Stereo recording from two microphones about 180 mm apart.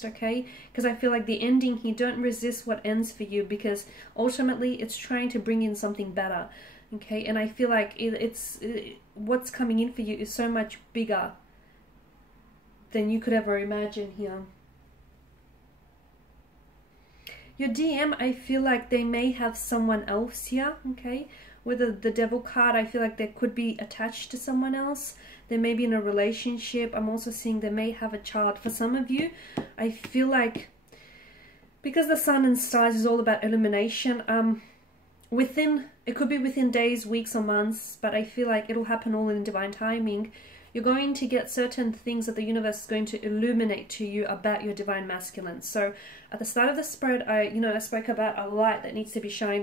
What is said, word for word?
okay? Because I feel like the ending here, don't resist what ends for you, because ultimately it's trying to bring in something better, okay? And I feel like it, it's it, what's coming in for you is so much bigger than you could ever imagine here. Your D M, I feel like they may have someone else here, okay? With the, the Devil card, I feel like they could be attached to someone else. They may be in a relationship. I'm also seeing they may have a child. For some of you, I feel like, because the Sun and Stars is all about elimination, um, within, it could be within days, weeks or months, but I feel like it'll happen all in divine timing. You're going to get certain things that the universe is going to illuminate to you about your divine masculine. So at the start of the spread, I, you know, I spoke about a light that needs to be shined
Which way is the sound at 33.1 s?
55° left (ahead or behind).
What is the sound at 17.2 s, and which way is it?
A woman's voice, 55° left (ahead or behind).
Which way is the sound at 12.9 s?
55° left (ahead or behind).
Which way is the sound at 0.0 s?
55° left (ahead or behind).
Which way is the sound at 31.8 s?
55° left (ahead or behind).